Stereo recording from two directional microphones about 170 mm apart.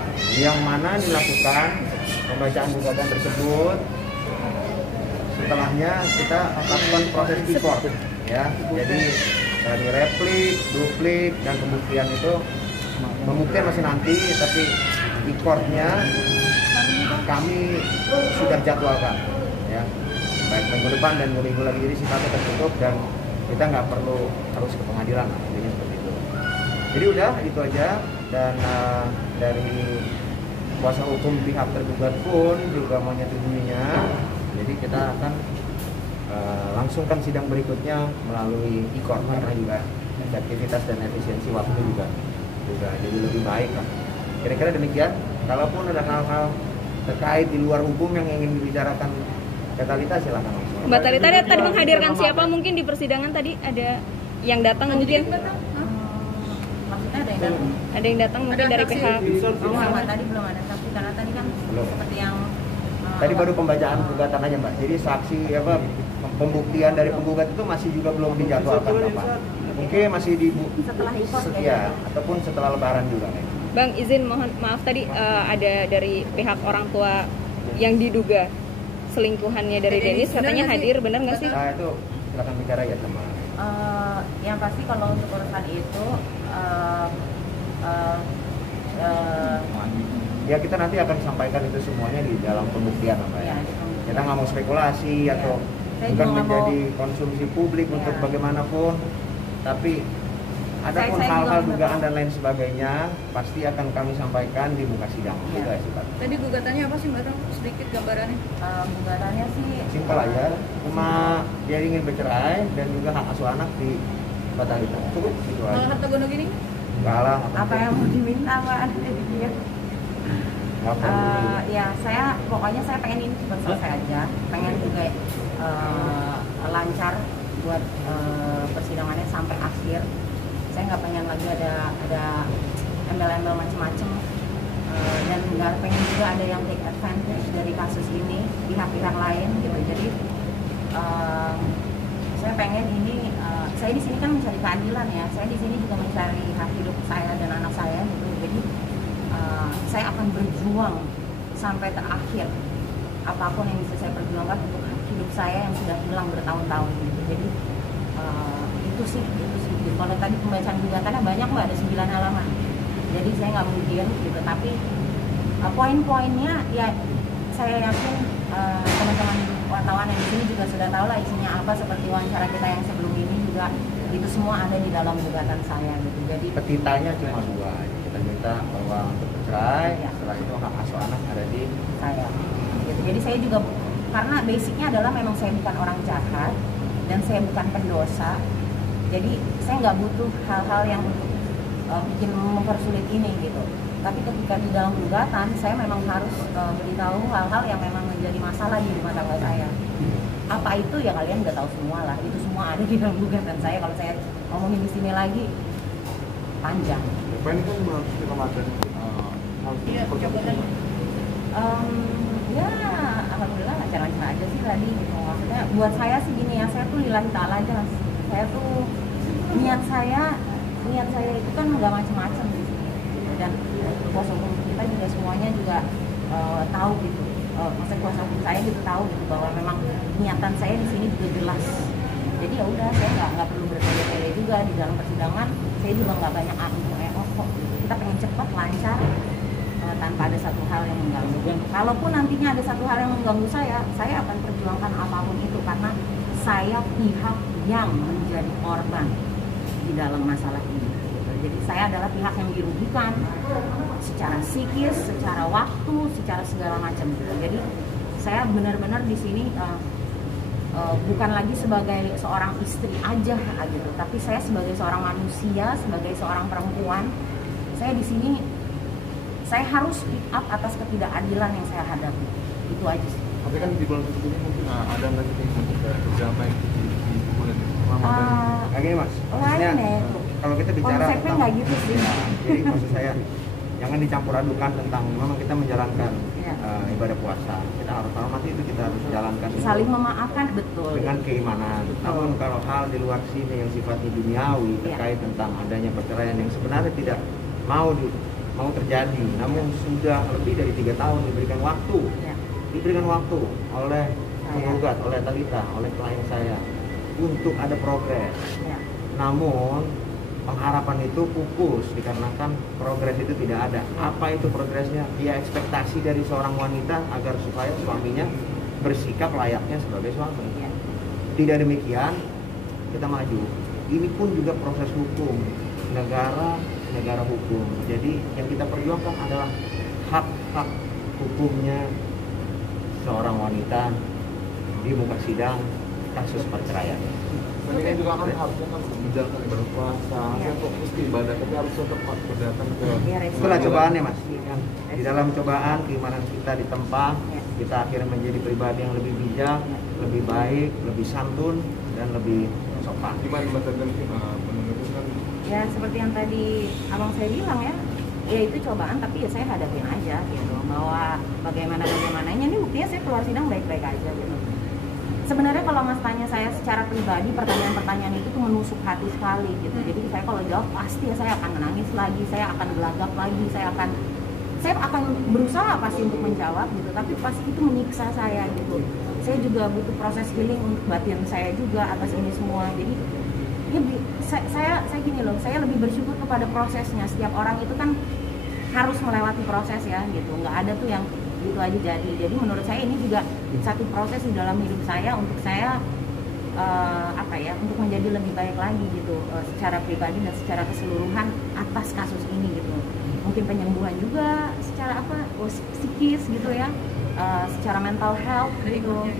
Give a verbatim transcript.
Yang mana dilakukan pembacaan gugatan tersebut, setelahnya kita lakukan proses import, ya. Jadi dari replik, duplik, dan pembuktian itu, pembuktian masih nanti, tapi importnya kami sudah jadwalkan, ya. Baik minggu depan dan minggu lagi, jadi sifatnya tertutup dan kita nggak perlu harus ke pengadilan, jadi seperti itu. Jadi udah itu aja, dan uh, dari kuasa hukum pihak tergugat pun juga menyetujuinya. Jadi kita akan uh, langsungkan sidang berikutnya melalui e-court karena juga efektivitas dan efisiensi waktu juga juga jadi lebih baik lah. Kira-kira demikian. Kalaupun ada hal-hal terkait di luar hukum yang ingin dibicarakan Mbak Thalita, silakan. Mbak Thalita tadi menghadirkan siapa mungkin di persidangan tadi, ada yang datang mungkin? Maksudnya ada yang datang? Ada yang datang mungkin dari pihak Muhammad tadi belum ada saksi karena tadi kan belum. Seperti yang uh, tadi baru pembacaan gugatan aja Mbak. Jadi saksi apa pembuktian dari penggugat itu masih juga belum dijadwalkan Pak. Mungkin masih di setelah import ya, ataupun setelah lebaran juga nih. Bang izin mohon maaf tadi uh, ada dari pihak orang tua yang diduga selingkuhannya dari Dennis katanya hadir, benar nggak sih? Nah itu silakan bicara ya sama. Uh, yang pasti kalau untuk urusan itu uh, uh, uh, ya kita nanti akan sampaikan itu semuanya di dalam pembuktian Mbak ya. Kita nggak mau spekulasi ya. Atau saya bukan menjadi mau... konsumsi publik ya. Untuk bagaimanapun, tapi adapun hal-hal dugaan dan lain sebagainya pasti akan kami sampaikan di muka sidang. Ya. Gitu ya, tadi gugatannya apa sih Mbak? Sedikit gambarannya? Uh, gugatannya sih simpel uh, aja, cuma dia ingin bercerai dan juga hak asuh anak di Mbak Thalita. Cukup gitu aja. Kalau harta gono gini? Enggak lah. Apa yang mau diminta Mbak? Jadi dia. Uh, ya saya pokoknya saya pengen ini cepat selesai aja. Pengen juga uh, lancar buat uh, persidangannya sampai akhir. Saya nggak pengen lagi ada ada embel-embel macam-macam uh, dan nggak pengen juga ada yang take advantage dari kasus ini pihak-pihak lain gitu. Jadi uh, saya pengen ini uh, saya di sini kan mencari keadilan ya. Saya di sini juga mencari hak hidup saya dan anak saya gitu. Jadi uh, saya akan berjuang sampai terakhir apapun yang bisa saya perjuangkan untuk hak hidup saya yang sudah hilang bertahun-tahun gitu. Jadi uh, itu sih itu sih. Kalau tadi pembacaan gugatannya banyak Mbak, ada sembilan halaman. Jadi saya nggak mungkin gitu, tapi uh, poin-poinnya ya saya yakin uh, teman-teman wartawan yang di sini juga sudah tahu lah isinya apa, seperti wawancara kita yang sebelum ini juga itu semua ada di dalam gugatan saya gitu. Jadi petitanya cuma dua, kita minta bahwa untuk bercerai, ya. Setelah itu hak asuh anak ada di saya. Gitu. Jadi saya juga karena basicnya adalah memang saya bukan orang jahat dan saya bukan pendosa. Jadi saya nggak butuh hal-hal yang untuk uh, bikin mempersulit ini gitu. Tapi ketika di dalam gugatan, saya memang harus uh, beritahu hal-hal yang memang menjadi masalah di rumah tangga saya. Apa itu ya kalian udah tahu semua lah. Itu semua ada di dalam gugatan saya. Kalau saya ngomongin di sini lagi, panjang. Bapak ini kan bulan suci Ramadan. Oh. Iya, kebetulan. Um, ya, alhamdulillah lancar-lancar aja sih tadi gitu. Maksudnya buat saya sih gini ya, saya tuh lillahi ta'ala aja mas. Saya tuh niat saya, niat saya itu kan nggak macam-macam gitu. Dan kuasa hukum kita juga semuanya juga uh, tahu gitu. Uh, maksudnya kuasa hukum saya gitu tahu gitu bahwa memang niatan saya di sini juga jelas. Jadi ya udah, saya nggak nggak perlu bertele-tele juga di dalam persidangan. Saya juga nggak banyak argumen kayak oh kok kita pengen cepat lancar uh, tanpa ada satu hal yang mengganggu. Kalaupun nantinya ada satu hal yang mengganggu saya, saya akan perjuangkan apapun itu karena saya pihak yang menjadi korban di dalam masalah ini. Gitu. Jadi saya adalah pihak yang dirugikan secara psikis, secara waktu, secara segala macam. Gitu. Jadi saya benar-benar di sini uh, uh, bukan lagi sebagai seorang istri aja gitu, tapi saya sebagai seorang manusia, sebagai seorang perempuan, saya di sini saya harus speak up atas ketidakadilan yang saya hadapi. Itu aja sih. Tapi kan di bulan suci ini mungkin nah, ada nggak sih untuk berdamai di, di bulan Ramadan? Uh, Oke mas, maksudnya uh, kalau kita bicara tentang nggak gitu sih. Ya, jadi maksud saya jangan dicampur adukan tentang memang kita menjalankan ya. uh, ibadah puasa. Kita harus hormati itu, kita harus jalankan. Saling memaafkan betul. Dengan keimanan. Betul. Namun kalau hal di luar sini yang sifatnya duniawi terkait ya. tentang adanya perceraian yang sebenarnya tidak mau di, mau terjadi, namun sudah lebih dari tiga tahun diberikan waktu. Ya. diberikan waktu oleh penggugat, oleh Thalita, oleh klien saya untuk ada progres. Ya. Namun pengharapan itu pupus dikarenakan progres itu tidak ada. Apa itu progresnya? Ya ekspektasi dari seorang wanita agar supaya suaminya bersikap layaknya sebagai suami. Ya. Tidak demikian, kita maju. Ini pun juga proses hukum, negara negara hukum. Jadi yang kita perjuangkan adalah hak-hak hukumnya seorang wanita di muka sidang kasus perceraian. Ini juga kan harusnya kan menjalankan ibadah puasa, ya. fokus di ibadah, tapi harus tetap berdasarkan ke. Ya, itulah cobaannya mas. Ya. Di dalam cobaan keimanan kita ditempa, ya. kita akhirnya menjadi pribadi yang lebih bijak, ya. lebih baik, lebih santun dan lebih sopan. Gimana mbak Teten menurutkan? Ya seperti yang tadi abang saya bilang ya. Ya itu cobaan, tapi ya saya hadapin aja gitu, bahwa bagaimana bagaimananya ini buktinya saya keluar sidang baik-baik aja gitu. Sebenarnya kalau mas tanya saya secara pribadi, pertanyaan-pertanyaan itu tuh menusuk hati sekali gitu. Jadi saya kalau jawab pasti ya saya akan menangis lagi, saya akan gelagap lagi, saya akan saya akan berusaha pasti untuk menjawab gitu, tapi pasti itu menyiksa saya gitu. Saya juga butuh proses healing untuk batin saya juga atas ini semua. Jadi ya, saya, saya saya gini loh, saya lebih bersyukur kepada prosesnya. Setiap orang itu kan harus melewati proses ya gitu, nggak ada tuh yang gitu aja jadi. Jadi menurut saya ini juga satu proses di dalam hidup saya untuk saya uh, apa ya, untuk menjadi lebih baik lagi gitu, uh, secara pribadi dan secara keseluruhan atas kasus ini gitu. Mungkin penyembuhan juga secara apa, oh, psikis gitu ya, uh, secara mental health gitu.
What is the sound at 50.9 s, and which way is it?
A woman's voice, 50° left (ahead or behind).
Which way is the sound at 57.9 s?
50° left (ahead or behind).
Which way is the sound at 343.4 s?
5° right (ahead or behind).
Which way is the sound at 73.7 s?
50° left (ahead or behind).